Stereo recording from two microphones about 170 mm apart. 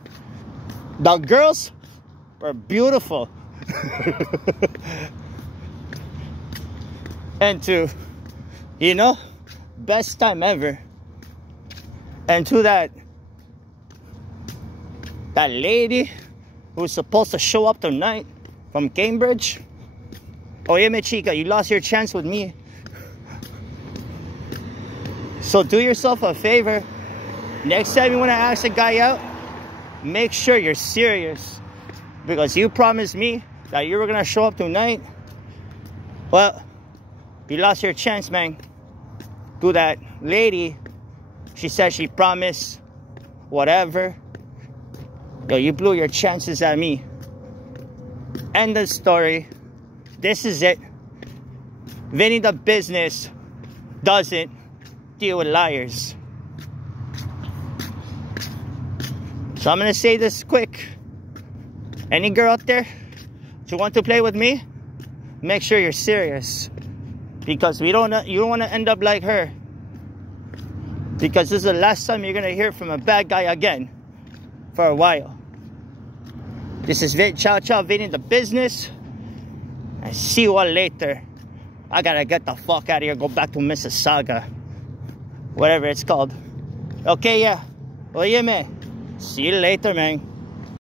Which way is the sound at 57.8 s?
90° left.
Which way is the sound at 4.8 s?
45° right (ahead or behind).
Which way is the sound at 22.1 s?
30° right (ahead or behind).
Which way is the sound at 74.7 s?
60° right (ahead or behind).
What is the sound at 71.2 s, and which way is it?
Speech, 40° right (ahead or behind).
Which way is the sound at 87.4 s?
30° right (ahead or behind).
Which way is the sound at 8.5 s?
40° right (ahead or behind).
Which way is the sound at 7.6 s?
50° right (ahead or behind).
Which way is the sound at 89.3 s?
45° right (ahead or behind).